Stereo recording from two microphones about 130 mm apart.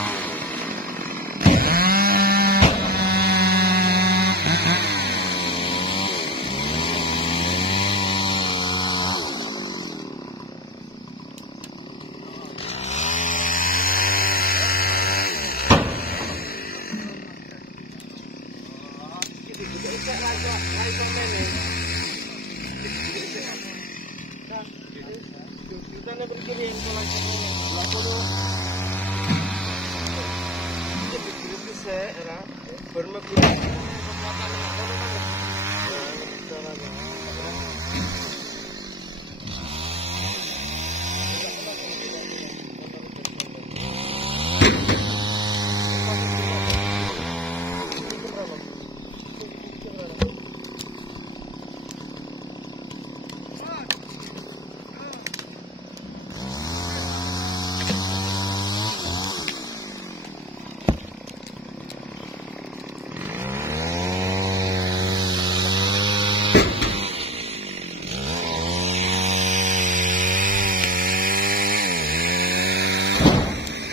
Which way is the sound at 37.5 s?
25° right (ahead or behind).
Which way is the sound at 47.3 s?
10° left (ahead or behind).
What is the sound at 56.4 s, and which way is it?
Vehicle, 30° left (ahead or behind).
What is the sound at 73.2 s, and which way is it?
Music, 35° left (ahead or behind).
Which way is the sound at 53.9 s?
20° right (ahead or behind).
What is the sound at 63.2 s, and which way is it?
Chainsaw, 15° right (ahead or behind).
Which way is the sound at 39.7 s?
50° right (ahead or behind).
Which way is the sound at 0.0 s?
15° left (ahead or behind).